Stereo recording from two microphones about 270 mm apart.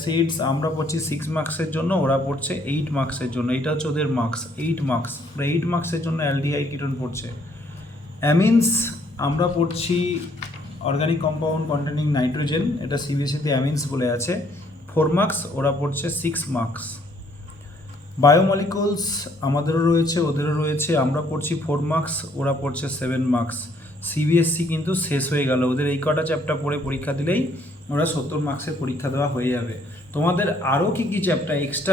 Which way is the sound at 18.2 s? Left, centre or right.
Centre.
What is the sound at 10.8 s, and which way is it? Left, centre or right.
Speech, left.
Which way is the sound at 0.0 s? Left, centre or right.
Centre.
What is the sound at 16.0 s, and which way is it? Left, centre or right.
Speech, centre.